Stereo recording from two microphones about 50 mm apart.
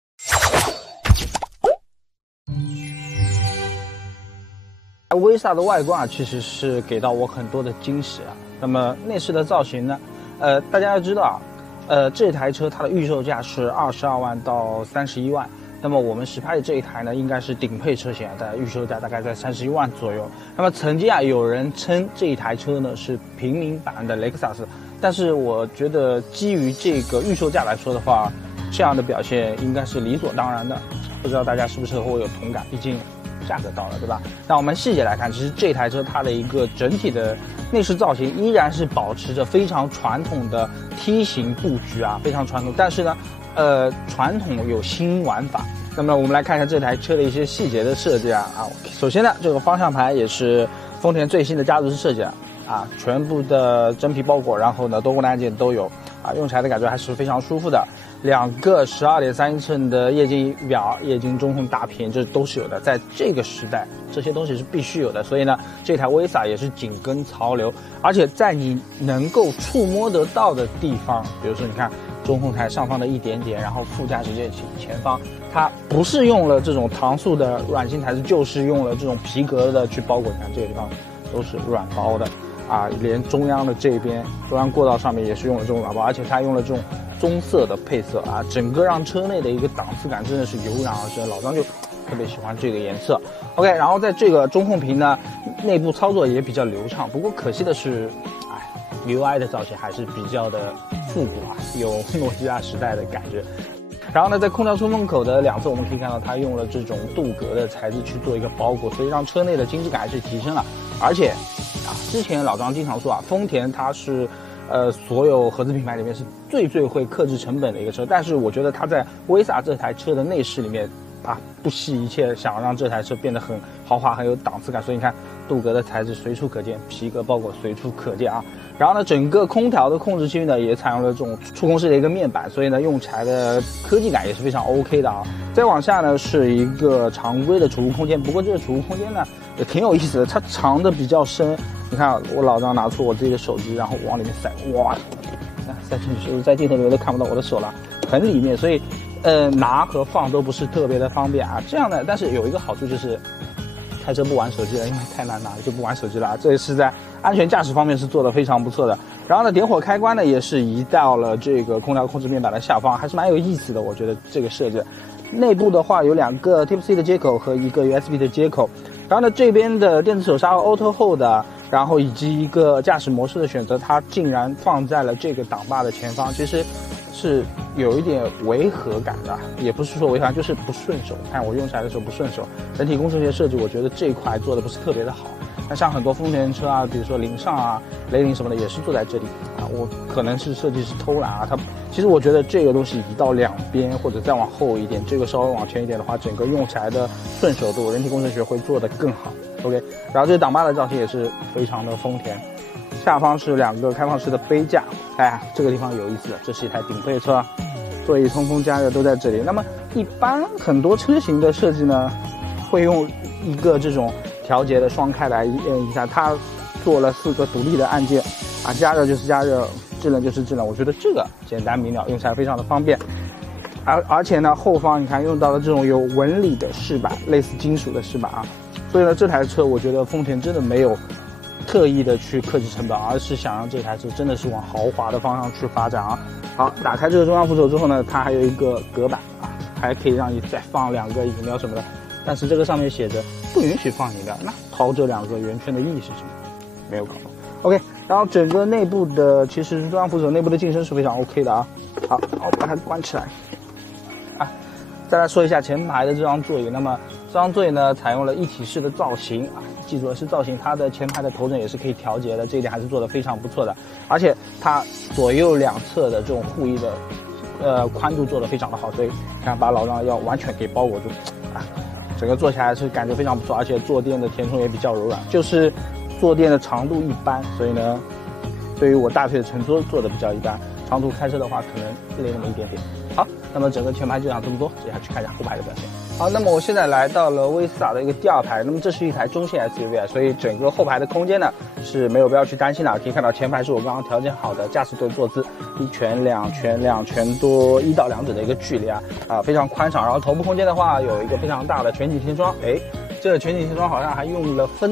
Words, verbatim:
威萨的外观啊，其实是给到我很多的惊喜啊。那么内饰的造型呢，呃，大家要知道啊，呃，这台车它的预售价是二十二万到三十一万。那么我们实拍的这一台呢，应该是顶配车型啊，在预售价大概在三十一万左右。那么曾经啊，有人称这一台车呢是平民版的雷克萨斯，但是我觉得基于这个预售价来说的话，这样的表现应该是理所当然的。不知道大家是不是和我有同感？毕竟价格到了，对吧？那我们细节来看，其实这台车它的一个整体的内饰造型依然是保持着非常传统的梯形布局啊，非常传统。但是呢，呃，传统有新玩法。那么我们来看一下这台车的一些细节的设计啊啊，首先呢，这个方向盘也是丰田最新的家族式设计啊，啊，全部的真皮包裹，然后呢，多功能按键都有啊，用起来的感觉还是非常舒服的。两个 十二点三英寸的液晶仪表、液晶中控大屏，这都是有的。在这个时代，这些东西是必须有的。所以呢，这台威萨也是紧跟潮流，而且在你能够触摸得到的地方，比如说你看中控台上方的一点点，然后副驾驶座前方，它不是用了这种搪塑的软性材质，就是用了这种皮革的去包裹。你看这个地方都是软包的啊，连中央的这边中央过道上面也是用了这种软包，而且它用了这种棕色的配色啊，整个让车内的一个档次感真的是油然而生。老张就特别喜欢这个颜色。OK， 然后在这个中控屏呢，内部操作也比较流畅。不过可惜的是，哎 ，U I 的造型还是比较的复古啊，有诺基亚时代的感觉。然后呢，在空调出风口的两侧，我们可以看到它用了这种镀铬的材质去做一个包裹，所以让车内的精致感还是提升了。而且啊，之前老张经常说啊，丰田它是呃所有合资品牌里面是最最会克制成本的一个车，但是我觉得它在威萨这台车的内饰里面啊，不惜一切想让这台车变得很豪华、很有档次感。所以你看，镀铬的材质随处可见，皮革包裹随处可见啊。然后呢，整个空调的控制器呢也采用了这种触控式的一个面板，所以呢用起来的科技感也是非常 OK 的啊。再往下呢是一个常规的储物空间，不过这个储物空间呢也挺有意思的，它藏的比较深。你看我老张拿出我自己的手机，然后往里面塞，哇，塞进去，在镜头里面都看不到我的手了，很里面，所以呃拿和放都不是特别的方便啊。这样呢，但是有一个好处就是 开车不玩手机了，因为太难拿了，就不玩手机了。这是在安全驾驶方面是做的非常不错的。然后呢，点火开关呢也是移到了这个空调控制面板的下方，还是蛮有意思的，我觉得这个设计。内部的话有两个 Type C 的接口和一个 U S B 的接口。然后呢，这边的电子手刹 Auto Hold， 然后以及一个驾驶模式的选择，它竟然放在了这个挡把的前方，其实是有一点违和感的，也不是说违和，就是不顺手。看我用起来的时候不顺手。整体工程学设计，我觉得这一块做的不是特别的好。那像很多丰田车啊，比如说凌尚啊、雷凌什么的，也是坐在这里啊。我可能是设计师偷懒啊，它其实我觉得这个东西移到两边或者再往后一点，这个稍微往前一点的话，整个用起来的顺手度，人体工程学会做得更好。OK， 然后这个挡把的造型也是非常的丰田。下方是两个开放式的杯架，哎，这个地方有意思了，这是一台顶配车，座椅通风加热都在这里。那么一般很多车型的设计呢，会用一个这种调节的双开来验一下，它做了四个独立的按键啊，加热就是加热，制冷就是制冷，我觉得这个简单明了，用起来非常的方便。而而且呢，后方你看用到了这种有纹理的饰板，类似金属的饰板啊，所以呢，这台车我觉得丰田真的没有特意的去克制成本，而是想让这台车真的是往豪华的方向去发展啊。好，打开这个中央扶手之后呢，它还有一个隔板啊，还可以让你再放两个饮料什么的。但是这个上面写着不允许放饮料，那掏这两个圆圈的意义是什么？没有搞懂。OK， 然后整个内部的其实中央扶手内部的进深是非常 OK 的啊。好，我把它关起来。啊，再来说一下前排的这张座椅，那么这张座椅呢采用了一体式的造型啊。记住的是造型，它的前排的头枕也是可以调节的，这一点还是做的非常不错的。而且它左右两侧的这种护翼的呃宽度做的非常的好，所以看把老张要完全给包裹住啊，整个坐起来是感觉非常不错，而且坐垫的填充也比较柔软，就是坐垫的长度一般，所以呢，对于我大腿的承托做的比较一般，长途开车的话可能累那么一点点。好，那么整个前排就讲这么多，接下来去看一下后排的表现。好，那么我现在来到了威斯塔的一个第二排，那么这是一台中型 S U V 啊，所以整个后排的空间呢是没有必要去担心的。可以看到前排是我刚刚调整好的驾驶座坐姿，一拳、两拳、两拳多一到两指的一个距离啊，啊非常宽敞。然后头部空间的话，有一个非常大的全景天窗，哎，这个全景天窗好像还用了分。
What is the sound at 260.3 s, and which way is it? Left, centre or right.
Speech, centre.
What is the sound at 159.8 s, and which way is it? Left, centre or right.
Speech, centre.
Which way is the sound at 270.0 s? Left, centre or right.
Centre.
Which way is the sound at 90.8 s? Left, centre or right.
Centre.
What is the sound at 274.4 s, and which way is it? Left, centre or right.
Speech, right.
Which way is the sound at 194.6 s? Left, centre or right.
Centre.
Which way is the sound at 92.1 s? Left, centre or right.
Centre.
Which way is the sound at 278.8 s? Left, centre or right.
Centre.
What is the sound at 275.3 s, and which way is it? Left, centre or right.
Speech, centre.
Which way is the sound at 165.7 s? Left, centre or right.
Centre.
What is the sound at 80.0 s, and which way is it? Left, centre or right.
Speech, right.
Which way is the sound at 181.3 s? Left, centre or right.
Centre.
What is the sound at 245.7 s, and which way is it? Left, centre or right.
Speech, right.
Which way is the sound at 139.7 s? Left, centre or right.
Centre.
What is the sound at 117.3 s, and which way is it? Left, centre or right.
Speech, centre.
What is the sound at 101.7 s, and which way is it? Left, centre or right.
Speech, centre.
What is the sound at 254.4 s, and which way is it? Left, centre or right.
Speech, centre.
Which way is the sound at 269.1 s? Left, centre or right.
Right.